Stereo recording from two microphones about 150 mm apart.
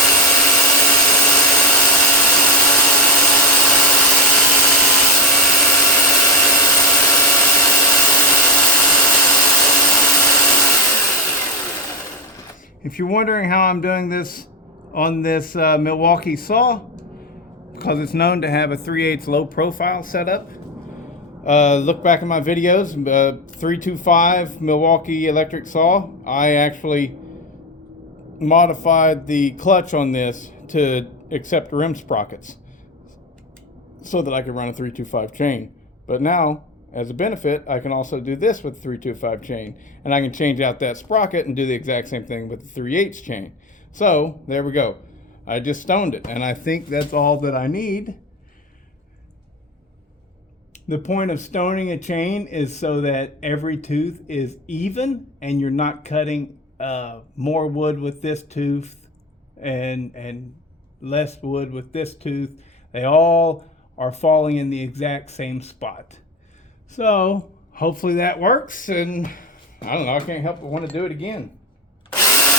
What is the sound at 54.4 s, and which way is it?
Speech, 50° left (ahead or behind).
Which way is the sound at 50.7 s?
55° left (ahead or behind).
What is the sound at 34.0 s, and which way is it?
Speech, 60° left (ahead or behind).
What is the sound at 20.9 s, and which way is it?
Speech, 55° left (ahead or behind).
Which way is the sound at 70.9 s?
40° left (ahead or behind).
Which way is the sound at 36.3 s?
60° left (ahead or behind).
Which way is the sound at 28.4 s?
55° left (ahead or behind).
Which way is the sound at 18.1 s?
90° left.